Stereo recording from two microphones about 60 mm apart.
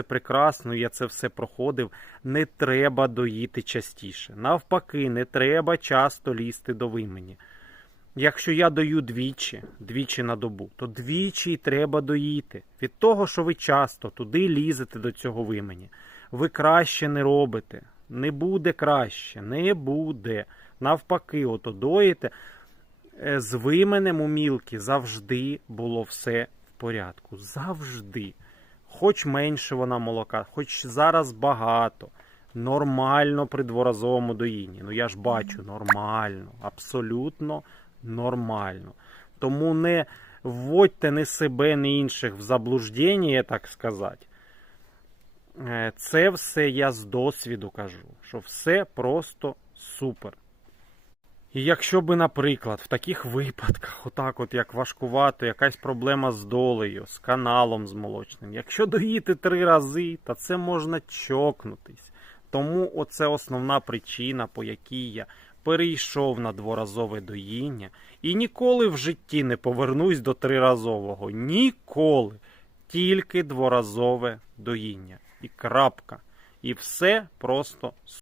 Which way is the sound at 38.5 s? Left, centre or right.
Left.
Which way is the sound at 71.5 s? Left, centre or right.
Left.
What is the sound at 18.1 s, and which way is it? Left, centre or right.
Speech, left.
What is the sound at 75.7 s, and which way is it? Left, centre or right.
Speech, centre.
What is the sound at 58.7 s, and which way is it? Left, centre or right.
Speech, left.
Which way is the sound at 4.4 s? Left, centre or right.
Left.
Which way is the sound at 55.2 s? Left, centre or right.
Left.